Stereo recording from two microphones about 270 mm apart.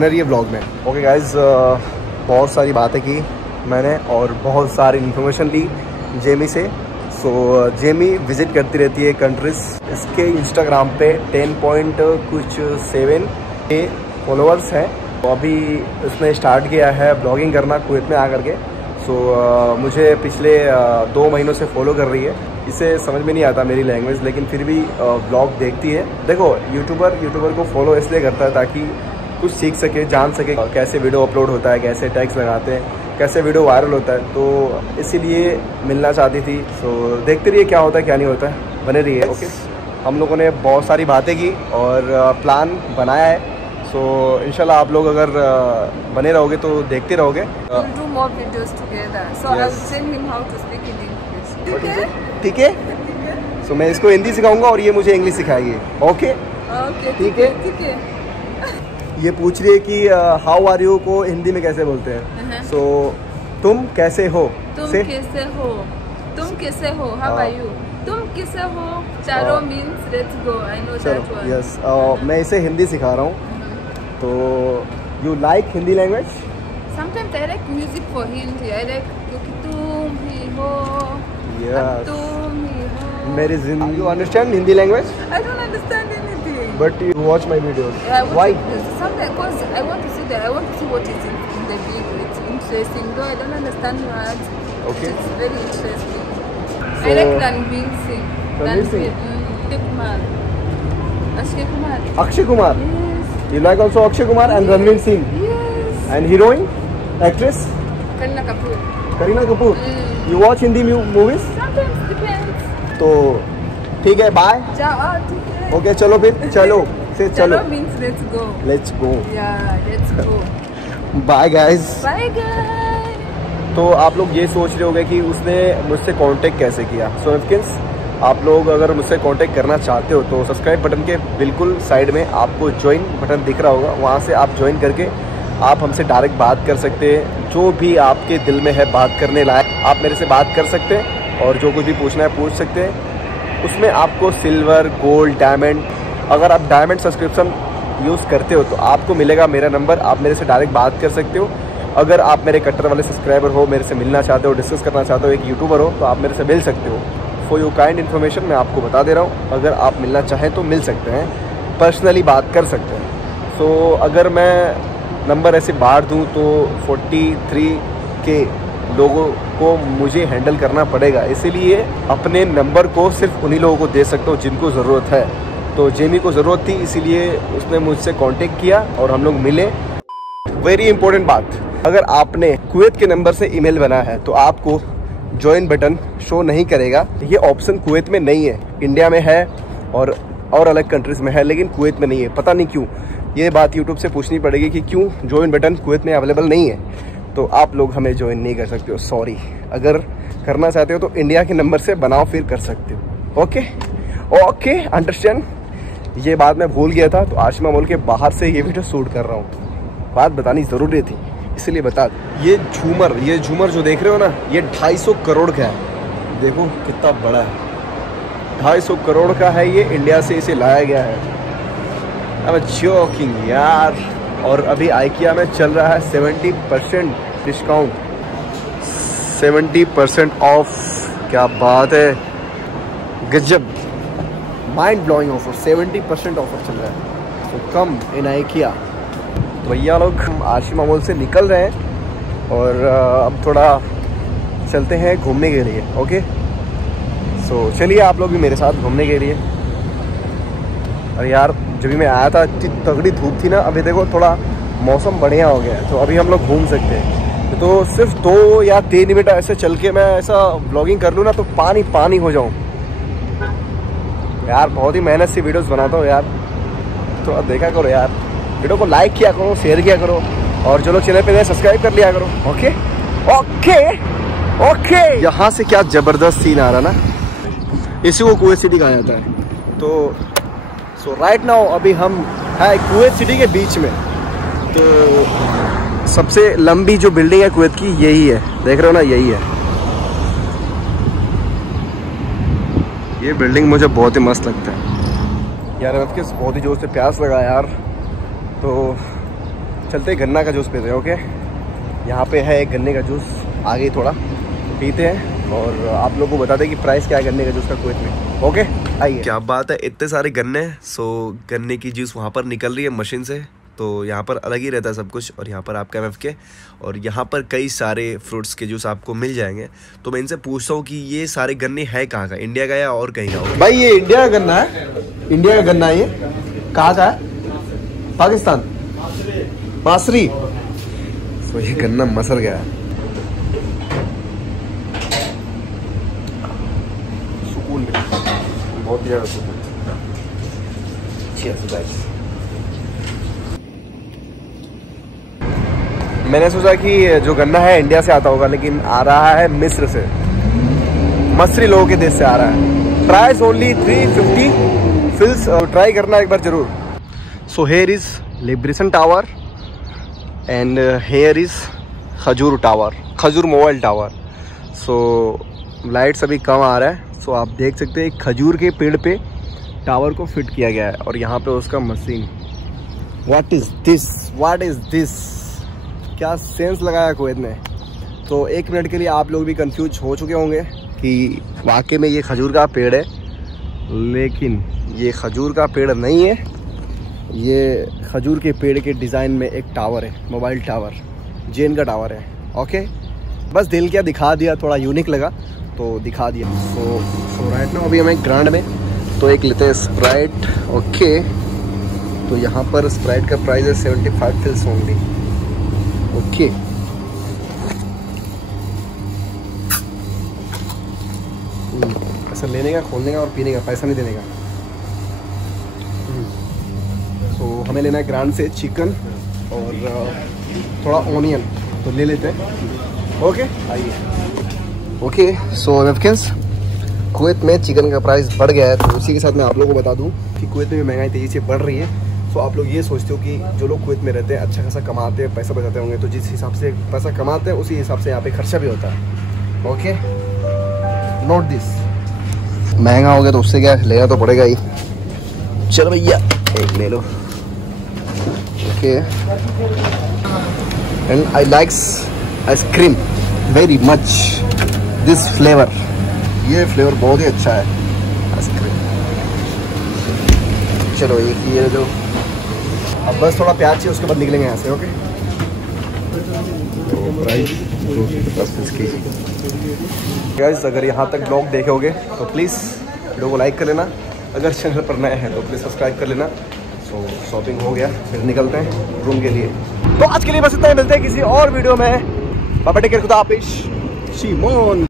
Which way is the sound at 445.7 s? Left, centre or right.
Centre.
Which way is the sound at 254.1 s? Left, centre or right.
Centre.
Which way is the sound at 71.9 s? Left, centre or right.
Centre.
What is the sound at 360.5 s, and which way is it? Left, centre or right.
Speech, centre.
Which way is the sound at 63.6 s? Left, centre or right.
Centre.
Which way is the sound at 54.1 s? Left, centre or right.
Centre.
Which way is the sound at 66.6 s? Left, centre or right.
Centre.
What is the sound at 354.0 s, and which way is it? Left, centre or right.
Speech, left.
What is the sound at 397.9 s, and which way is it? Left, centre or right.
Speech, centre.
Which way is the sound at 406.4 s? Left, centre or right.
Centre.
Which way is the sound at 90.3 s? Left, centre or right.
Centre.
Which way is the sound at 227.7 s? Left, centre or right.
Centre.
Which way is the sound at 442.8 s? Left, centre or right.
Centre.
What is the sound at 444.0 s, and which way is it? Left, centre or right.
Speech, centre.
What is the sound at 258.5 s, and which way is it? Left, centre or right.
Speech, centre.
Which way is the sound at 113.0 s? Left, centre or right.
Centre.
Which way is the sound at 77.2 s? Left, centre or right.
Centre.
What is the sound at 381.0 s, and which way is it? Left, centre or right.
Speech, right.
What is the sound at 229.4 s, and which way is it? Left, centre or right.
Speech, centre.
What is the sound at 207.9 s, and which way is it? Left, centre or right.
Speech, centre.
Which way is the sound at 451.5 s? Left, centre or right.
Centre.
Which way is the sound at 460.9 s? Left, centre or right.
Centre.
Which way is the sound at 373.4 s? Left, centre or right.
Right.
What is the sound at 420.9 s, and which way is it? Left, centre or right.
Speech, centre.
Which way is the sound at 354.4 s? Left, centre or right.
Left.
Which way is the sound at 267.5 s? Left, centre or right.
Centre.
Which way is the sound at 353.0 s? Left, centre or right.
Centre.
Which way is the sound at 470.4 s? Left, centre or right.
Centre.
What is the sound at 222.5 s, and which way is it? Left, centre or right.
Speech, centre.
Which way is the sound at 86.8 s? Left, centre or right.
Centre.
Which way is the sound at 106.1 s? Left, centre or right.
Centre.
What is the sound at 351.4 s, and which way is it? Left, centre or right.
Speech, centre.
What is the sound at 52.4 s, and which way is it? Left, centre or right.
Speech, centre.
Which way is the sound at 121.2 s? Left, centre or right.
Centre.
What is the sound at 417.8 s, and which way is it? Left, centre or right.
Speech, centre.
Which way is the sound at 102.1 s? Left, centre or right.
Centre.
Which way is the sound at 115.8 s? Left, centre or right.
Centre.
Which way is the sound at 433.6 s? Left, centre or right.
Centre.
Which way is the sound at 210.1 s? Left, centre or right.
Centre.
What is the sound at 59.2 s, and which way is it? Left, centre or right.
Speech, centre.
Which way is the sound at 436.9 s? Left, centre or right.
Centre.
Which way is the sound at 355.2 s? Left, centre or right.
Centre.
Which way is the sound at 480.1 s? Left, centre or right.
Centre.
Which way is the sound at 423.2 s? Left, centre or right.
Centre.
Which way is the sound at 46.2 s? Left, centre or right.
Centre.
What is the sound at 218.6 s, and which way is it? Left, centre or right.
Speech, centre.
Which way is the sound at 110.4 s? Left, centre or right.
Centre.